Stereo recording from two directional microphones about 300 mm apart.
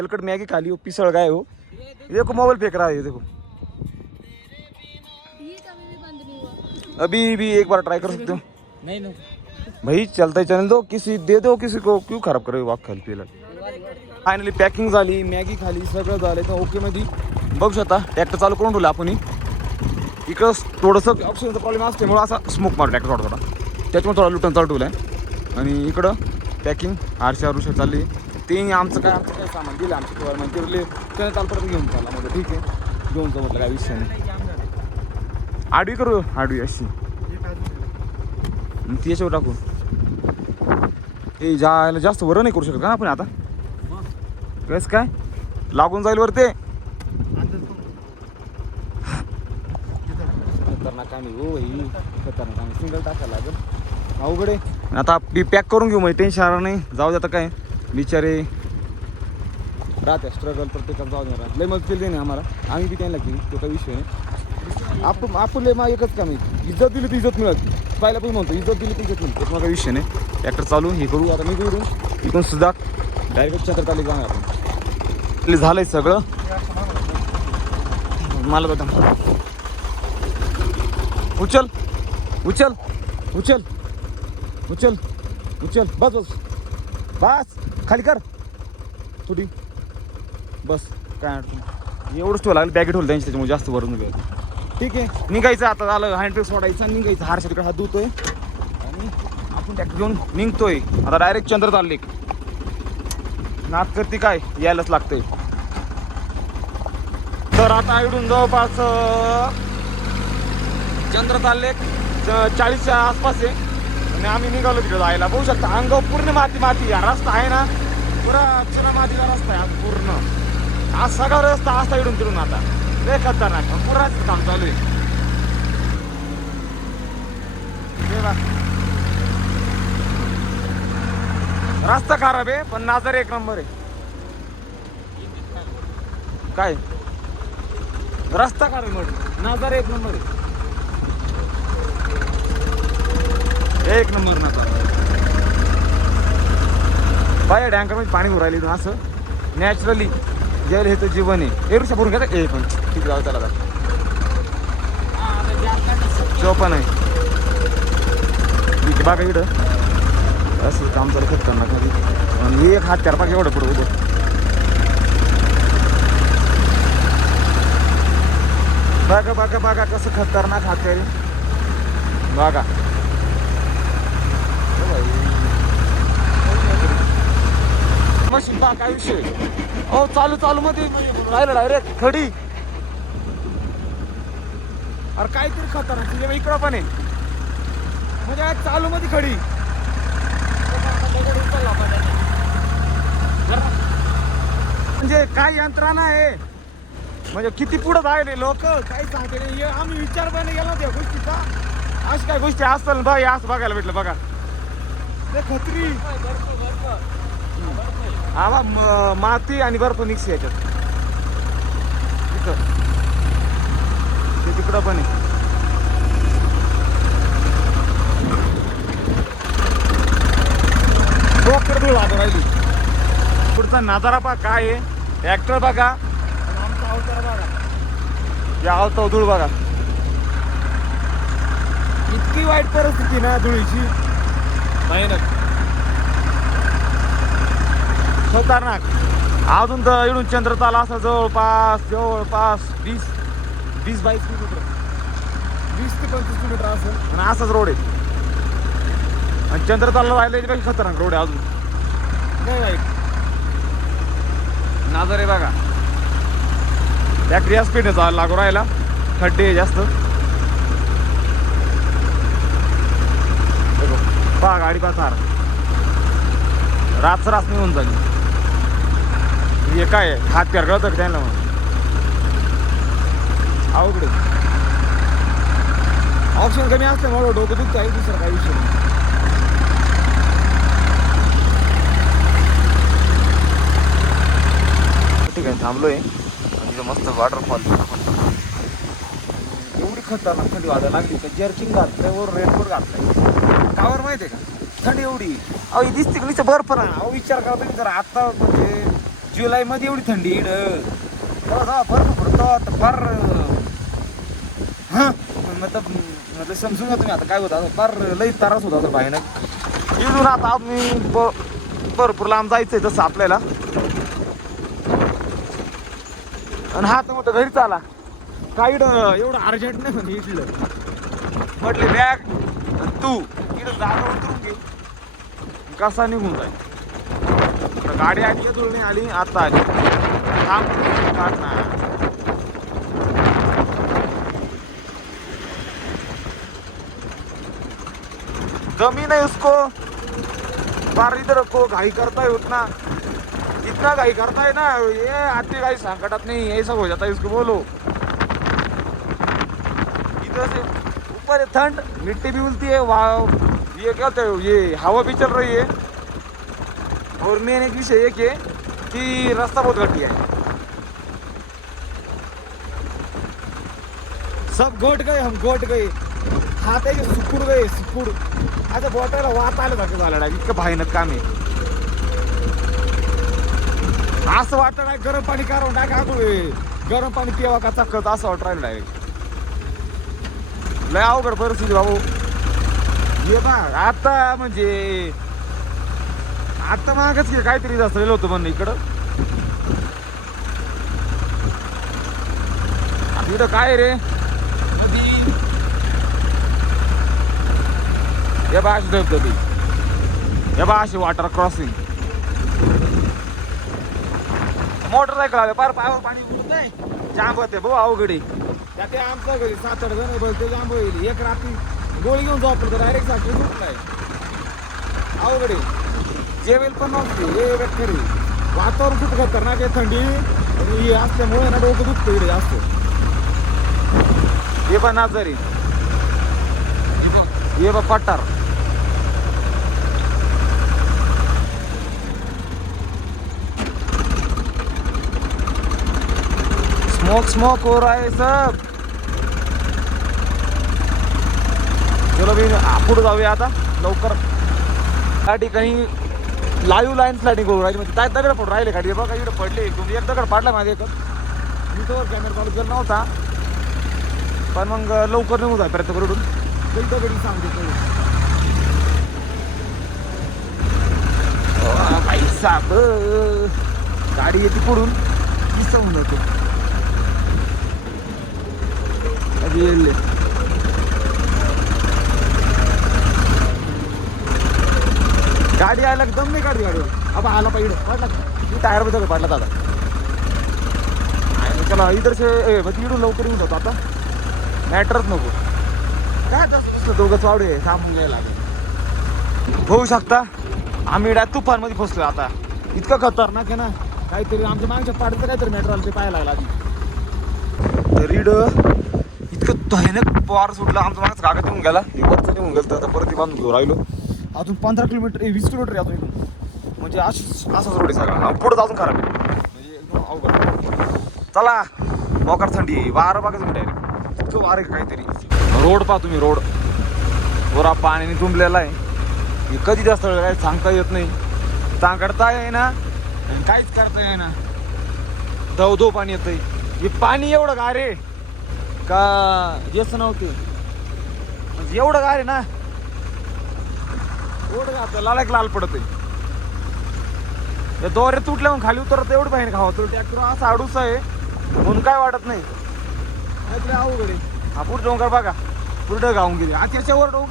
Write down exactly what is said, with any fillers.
Cut Maggi खा ली, वो पिसड़ गए हो। देखो मोबाइल फेंक रहा है, देखो अभी भी एक बार ट्राई कर सकते हो। नहीं नहीं भाई चलता ही चल दो, किसी दे दो किसी को, क्यों खराब करे वाक खाली पेला। फायनली पॅकिंग झाली, मॅगी खाली, सगळं झालं तर ओके मध्ये बघू शकता। ट्रॅक्टर चालू करून ठेवलं आपण, इकडं थोडंसं ऑक्सिजनचा प्रॉब्लेम असल्यामुळे असा स्मोक मार ट्रॅक्टर थोडा थोडा, त्याच्यामुळे थोडा लुटन चालू ठेवला आहे। आणि इकडं पॅकिंग आरशे आरुषे चालली, ते आमचं काय आमचं काय सामान दिलं आमच्या किंवा म्हणजे त्याने चाल परत घेऊन चालला म्हणजे ठीक आहे, घेऊन जाऊ म्हटलं काय विषय नाही। आडवी करू, आडवी अशी ती याच्यावर टाकू, हे जायला जास्त वर नाही करू शकत का आपण आता, कस काय लागून जाईल वर ते खतरनाक आम्ही हो भाई, खतरनाक आम्ही सिंगल टाकायला लागेल अवघड आहे। आता मी पॅक करून घेऊ म्हणजे टेन्शन आलं नाही, जाऊ दे आता काय बिचारे राहते स्ट्रगल प्रत्येकाला जाऊ दे, लय मदत केली नाही आम्हाला, आम्ही बी त्यांना केली, तो काही विषय नाही। आपण आपण लय मा एकच काम आहे, इज्जत दिली तर इज्जत मिळत, पाहिला पण म्हणतो इज्जत दिली तर इज्जत मिळत, त्याचा काही विषय नाही। ट्रॅक्टर चालू हे करू आता, मी करू इकडून सुद्धा डायरेक्ट छत्र चालू जाणार आपण, झालंय सगळं मला बघा। उचल उचल उचल उचल उचल, बस बस बस खाली कर थोडी, बस काय अडचण एवढंच ठेवं लागलं, बॅगेट ठेवलं त्यांची, त्याच्यामुळे जास्त वरून गेलं। ठीक आहे निघायचं आता, झालं हँडब्रेक सोडायचं निघायचं, हारशा तिकडे हात धुतोय आणि आपण ट्रॅक्टर घेऊन निघतोय आता डायरेक्ट चंद्र चालले। नाच करते काय यायलाच लागतंय। तर आता इकडून जवळपास चंद्र चालले चाळीसच्या आसपास आहे आणि आम्ही निघालो तिकडे जायला। बघू शकता अंग पूर्ण माती माती, रस्ता आहे ना पुरा चिना मातीचा रस्ता आहे पूर्ण, हा सगळा रस्ता असता इकडून तिकडून आता लय खतरनाक पुरा काम चालू आहे। रस्ता खराब आहे पण नाजर एक नंबर आहे। काय रस्ता खराब आहे, नाजर एक नंबर आहे, एक नंबर नका बाय। टँकरमध्ये पाणी भरायला असं नॅचरली जेल हे तर जीवन आहे। एवढं भरून घ्या ए पण ठीक जाऊ त्याला जो पण आहे ठीक बघा इकडं असं काम चालू खतरनाक मध्ये, आणि एक हात चार पाच एवढं पुढं उभं बघा बघा बघा कसं खतरनाक हात आहे बघा। मशीन पहा काय विषय, ओ चालू चालू मध्ये राहिलं डायरेक्ट खडी, अरे काहीतरी खतरनाक म्हणजे इकडं पण आहे म्हणजे चालू मध्ये खडी। म्हणजे काय यंत्रणा आहे, म्हणजे किती पुढे जायले लोक काही सांगते नाही, आम्ही विचार पण नाही गेला त्या गोष्टीचा, अशा काय गोष्टी असतात बघ असं बघायला भेटलं बघा ते खत्री। हा माती आणि बर्फ मिक्स याच्यात तिथं ते तिकडं पण आहे। राहिली पुढचा नजारा पहा काय आहे, ट्रॅक्टर बघा आमचा अवतार बघा, या अवतार धूळ बघा, इतकी वाईट परिस्थिती ना धुळीची भयानक खतरनाक। अजून तर इकडून चंद्रताल असं जवळपास जवळपास वीस वीस बावीस किलोमीटर वीस ते पंचवीस किलोमीटर असेल आणि असाच रोड आहे, आणि चंद्रतालला राहिलं याच्यापेक्षा खतरनाक रोड आहे अजून नाही वाईट नाजर आहे बघा। त्या क्रिया स्पीडने चालला लागू राहिला, खड्डे जास्त पहा गाडी पासार रातच रास निघून झाली। हे काय हात प्यार कळत त्यांना मग अवघड ऑप्शन कमी असल्यामुळे डोकं दुखतं आहे, दुसरा काही विषय नाही। ठीक आहे थांबलोय आणि मस्त वॉटरफॉल एवढी खतरनाक थंडी वाजायला लागली का जर्किंग घातलंय वर रेनकोट घातलाय. कावर माहिती आहे का थंडी एवढी अहो दिसते का नुसतं बर्फ ना. अहो विचार करा तुम्ही जर आता म्हणजे जुलैमध्ये एवढी थंडी इड तेव्हा बर्फ पडतो तर फार हां मतलब मतलब समजून घ्या तुम्ही आता काय होतं फार लई त्रास होता तर भयानक. इथून आता आम्ही ब भरपूर लांब जायचं आहे तसं आपल्याला. आणि हा तर मोठं घरीच आला काय एवढं अर्जंट नाही म्हणजे इथलं म्हटले बॅग तू इथं जागा उतरून घे कसा निघून जाईल. गाडी आली का तुला आली आता आली थांब काढ ना. जमीन है उसको बार इधर को घाई करता है उतना इतना घाई करता है ना ये आती घाई संकट नहीं ऐसा हो जाता है इसको बोलो. इधर से ऊपर है ठंड मिट्टी भी उलती है वहाँ ये क्या होता है ये हवा भी चल रही है. और मेन एक विषय एक है कि रास्ता बहुत घटिया है. सब गोट गए हम गोट गए हाथ है सुकुड़ गए सुकुड़ आता बोटायला वात आल्यासारखं झालं इतकं भयानक काम आहे. असं वाटतं नाही गरम पाणी काढून टाका गरम पाणी पिवा का चक्कत असं वाटत राहिलं आहे. लय अवघड परिस्थिती बाबू. ये बा आता म्हणजे आता मागच की काहीतरी असलेलं होतं म्हणणं इकडं इकडं काय रे या बा अशी धबधबे या बा अशी वॉटर क्रॉसिंग मोटरसायकल आले पार पायावर पाणी उठत नाही जांब होते भाऊ अवघडे. त्यात आमचं घरी सात आठ जण बोलते जांब होईल एक रात्री गोळी घेऊन जाऊ पडतं डायरेक्ट साखळी उठलाय अवघडे. जेवेल पण नव्हते हे व्यक्ती वातावरण खूप खतरनाक आहे थंडी आणि असल्यामुळे ना डोकं दुखतं इकडे जास्त. हे पण आजारी ये बा पठार स्मोक स्मोक हो रहा है सब. चलो भी पुढे जाऊया आता लवकर. त्या ठिकाणी लाईव्ह लाईन स्लायडिंग करू राहिली म्हणजे काय दगड पडून राहिले गाडी बघा इकडे पडले तुम्ही एक दगड पाडला माझ्या एकच मी तर कॅमेरा चालू केला नव्हता पण मग लवकर निघून जाय प्रयत्न करून दगडी सांगतो. भाई साहेब गाडी येते पुढून किस्सा होऊन जातो येले गाडी आयला दम नाही काढली गाडीवर अब आला पाहिजे पडला टायर मध्ये पडला दादा. चला इधर से इकडून लवकर येऊन जातो आता मॅटरच नको काय तसं दोघं चावडे थांबून घ्यायला लागेल. होऊ शकता आम्ही डाय तुफान मध्ये फसलोय आता इतकं खतरनाक आहे ना काहीतरी आमच्या मागच्या पाडचं काहीतरी मॅटर आलं ते पाहायला लागला आधी तर रीड इतकं भयानक पार सुटलं आमच्या मागचं कागद निघून गेला वरचं निघून गेलं तर आता परत बांधून घेऊन राहिलो. अजून पंधरा किलोमीटर वीस किलोमीटर अजून इथून म्हणजे अशीच असाच रोड आहे सगळा पुढं अजून खराब आहे म्हणजे एकदम अवघड. चला मोकार थंडी वारं बघा तुम्ही डायरेक्ट इतकं वारं आहे काहीतरी. रोड पहा तुम्ही रोड वर पाण्याने तुंबलेला आहे कधी जास्त काय सांगता येत नाही तांगडता आहे ना काहीच करता येई ना धव धव पाणी येतंय. हे पाणी एवढं गारे का येच नव्हते म्हणजे एवढं गारे ना एवढं आपल्याला लाल लाल पडत आहे. या दोरे तुटल्या मग खाली उतरत एवढं पाहिजे खावा तर ट्रॅक्टर असा आडूस आहे म्हणून काय वाटत नाही. अवघड आहे हा पुढे डोंगर बघा पुढे गावून गेली आता त्याच्यावर डोंगर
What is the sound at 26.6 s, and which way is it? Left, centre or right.
Speech, centre.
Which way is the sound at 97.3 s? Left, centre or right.
Centre.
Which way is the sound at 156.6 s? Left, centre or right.
Centre.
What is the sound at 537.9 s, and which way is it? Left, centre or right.
Speech, centre.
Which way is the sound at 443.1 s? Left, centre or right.
Centre.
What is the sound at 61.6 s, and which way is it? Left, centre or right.
Speech, centre.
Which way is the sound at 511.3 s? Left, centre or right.
Centre.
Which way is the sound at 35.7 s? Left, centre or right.
Centre.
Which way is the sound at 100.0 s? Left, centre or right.
Centre.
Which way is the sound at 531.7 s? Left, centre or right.
Centre.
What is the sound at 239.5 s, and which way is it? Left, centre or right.
Speech, centre.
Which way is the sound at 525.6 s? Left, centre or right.
Centre.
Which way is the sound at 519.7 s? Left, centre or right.
Centre.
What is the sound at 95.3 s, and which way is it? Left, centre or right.
Speech, centre.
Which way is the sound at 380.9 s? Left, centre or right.
Centre.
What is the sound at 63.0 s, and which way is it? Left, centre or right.
Speech, left.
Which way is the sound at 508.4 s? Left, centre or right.
Centre.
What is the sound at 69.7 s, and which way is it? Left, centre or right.
Speech, centre.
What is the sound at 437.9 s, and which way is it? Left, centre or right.
Speech, centre.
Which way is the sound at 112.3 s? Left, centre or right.
Centre.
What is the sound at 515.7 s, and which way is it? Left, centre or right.
Speech, centre.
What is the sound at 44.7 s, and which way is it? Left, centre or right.
Speech, centre.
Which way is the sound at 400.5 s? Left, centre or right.
Centre.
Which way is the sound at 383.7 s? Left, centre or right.
Centre.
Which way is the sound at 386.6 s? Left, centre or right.
Centre.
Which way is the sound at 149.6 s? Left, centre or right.
Centre.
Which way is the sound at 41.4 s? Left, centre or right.
Centre.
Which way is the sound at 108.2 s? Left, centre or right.
Centre.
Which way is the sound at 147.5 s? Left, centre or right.
Centre.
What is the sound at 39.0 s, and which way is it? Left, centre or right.
Speech, centre.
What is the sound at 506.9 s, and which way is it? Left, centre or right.
Speech, centre.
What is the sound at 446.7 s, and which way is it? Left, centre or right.
Speech, centre.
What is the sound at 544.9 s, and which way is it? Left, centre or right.
Speech, centre.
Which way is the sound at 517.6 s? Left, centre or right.
Centre.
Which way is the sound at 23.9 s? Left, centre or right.
Centre.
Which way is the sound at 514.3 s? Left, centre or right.
Centre.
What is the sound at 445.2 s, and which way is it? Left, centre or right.
Speech, centre.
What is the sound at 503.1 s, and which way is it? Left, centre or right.
Speech, centre.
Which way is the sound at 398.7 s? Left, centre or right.
Centre.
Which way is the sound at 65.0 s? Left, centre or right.
Left.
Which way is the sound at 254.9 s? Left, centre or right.
Centre.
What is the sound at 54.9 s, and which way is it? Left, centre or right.
Speech, centre.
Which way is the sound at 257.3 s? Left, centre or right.
Centre.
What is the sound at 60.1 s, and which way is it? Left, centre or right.
Speech, left.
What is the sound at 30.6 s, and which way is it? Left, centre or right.
Speech, centre.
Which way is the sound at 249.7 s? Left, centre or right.
Centre.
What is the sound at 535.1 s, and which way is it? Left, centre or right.
Speech, centre.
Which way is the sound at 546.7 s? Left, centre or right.
Centre.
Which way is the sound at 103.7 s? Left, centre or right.
Centre.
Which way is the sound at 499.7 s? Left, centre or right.
Centre.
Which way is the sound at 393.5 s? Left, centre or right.
Centre.